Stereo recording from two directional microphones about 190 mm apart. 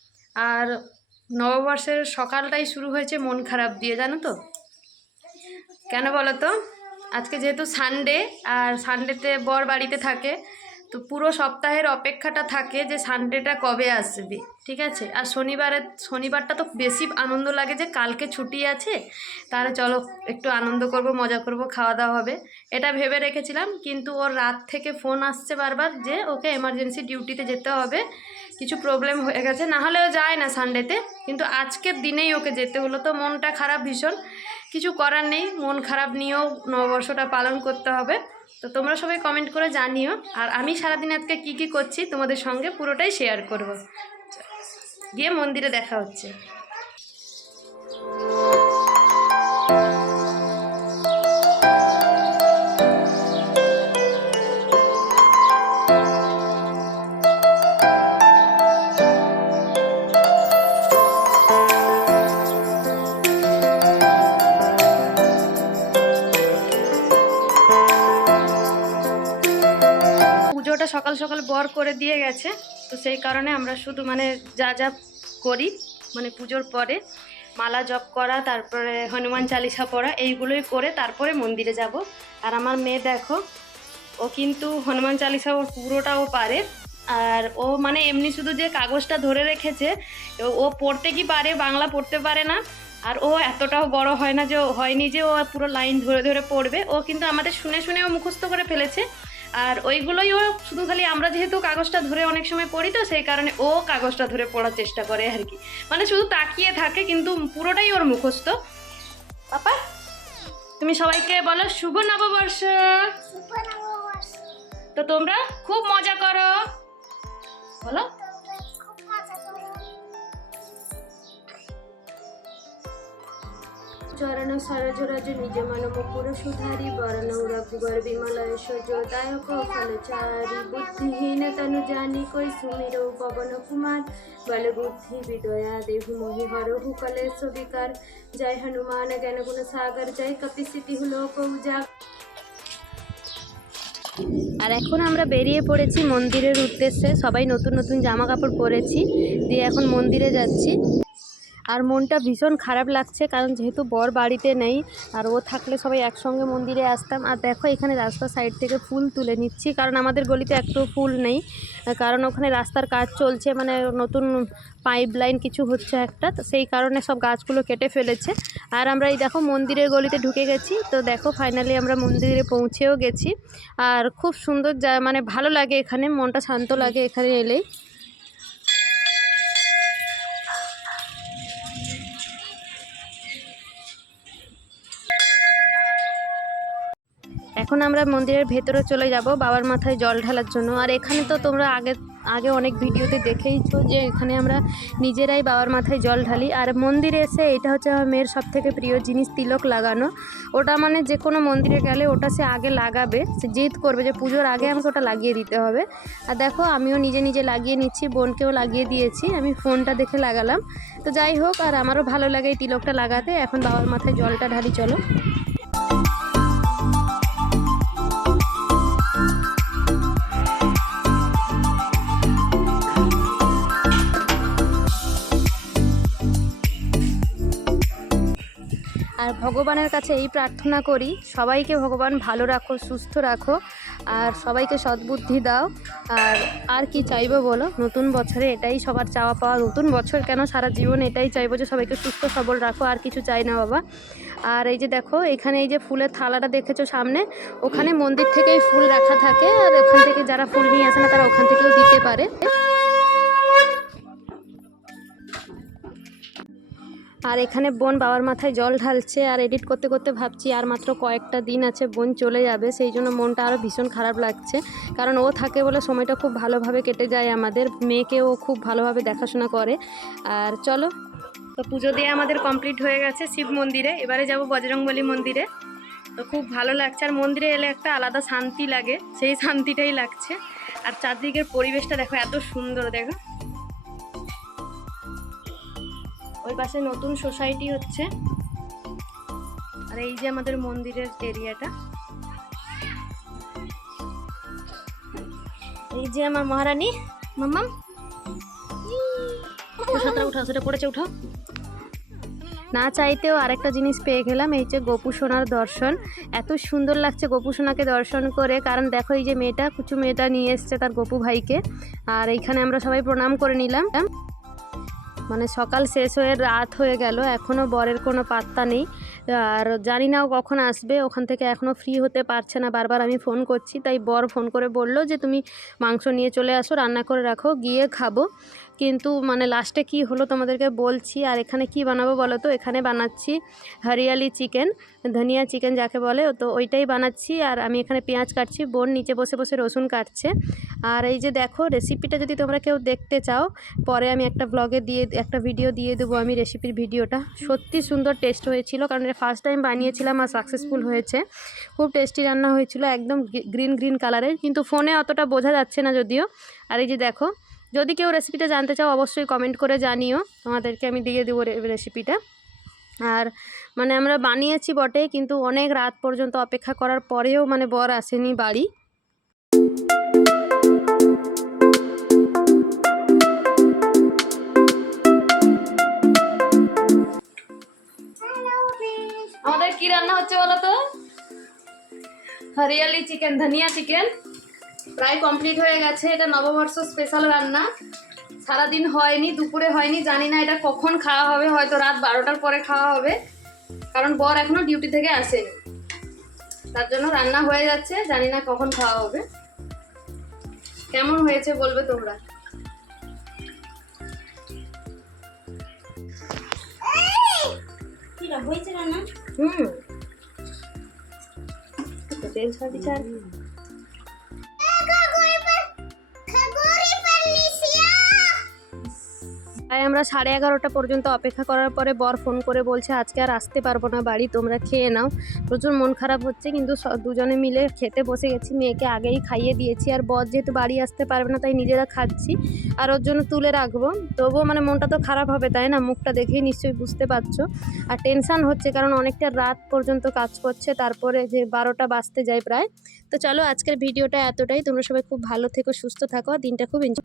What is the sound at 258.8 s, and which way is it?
Speech, 20° right (ahead or behind).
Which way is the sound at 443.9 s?
25° right (ahead or behind).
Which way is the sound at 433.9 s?
Centre (ahead or behind).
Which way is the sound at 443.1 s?
40° right (ahead or behind).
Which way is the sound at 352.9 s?
10° right (ahead or behind).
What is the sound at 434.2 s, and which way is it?
Speech, 15° right (ahead or behind).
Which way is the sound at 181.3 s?
55° left (ahead or behind).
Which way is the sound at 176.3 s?
20° right (ahead or behind).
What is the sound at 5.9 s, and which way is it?
A woman's voice, centre (ahead or behind).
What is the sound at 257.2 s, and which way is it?
Speech, 15° right (ahead or behind).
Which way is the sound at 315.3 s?
15° right (ahead or behind).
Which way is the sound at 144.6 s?
20° right (ahead or behind).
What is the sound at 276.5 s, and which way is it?
Speech, 15° left (ahead or behind).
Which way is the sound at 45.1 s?
Centre (ahead or behind).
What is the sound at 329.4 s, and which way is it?
Speech, centre (ahead or behind).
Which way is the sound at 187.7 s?
5° right (ahead or behind).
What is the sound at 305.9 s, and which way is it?
Speech, 10° right (ahead or behind).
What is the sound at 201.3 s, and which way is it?
Speech, 5° right (ahead or behind).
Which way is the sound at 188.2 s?
5° right (ahead or behind).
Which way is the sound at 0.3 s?
5° left (ahead or behind).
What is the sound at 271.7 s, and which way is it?
Speech, centre (ahead or behind).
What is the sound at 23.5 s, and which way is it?
A woman's voice, 5° left (ahead or behind).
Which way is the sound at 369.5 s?
Centre (ahead or behind).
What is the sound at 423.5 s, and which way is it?
Speech, 20° right (ahead or behind).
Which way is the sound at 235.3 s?
15° right (ahead or behind).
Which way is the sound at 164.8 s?
5° right (ahead or behind).